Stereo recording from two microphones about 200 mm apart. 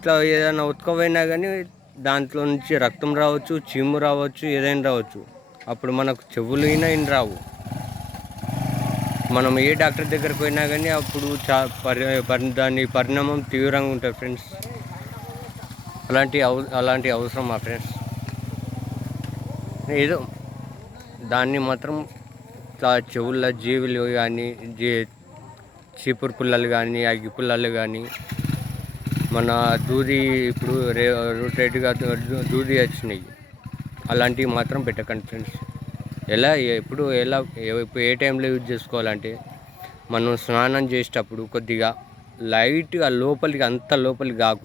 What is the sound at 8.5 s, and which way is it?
Vehicle, 50° right (ahead or behind).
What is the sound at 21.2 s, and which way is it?
Speech, 5° right (ahead or behind).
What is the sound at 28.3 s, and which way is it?
Motorcycle, 60° right (ahead or behind).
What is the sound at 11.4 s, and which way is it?
Speech, 5° right (ahead or behind).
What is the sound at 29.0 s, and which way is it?
Vehicle, 60° right (ahead or behind).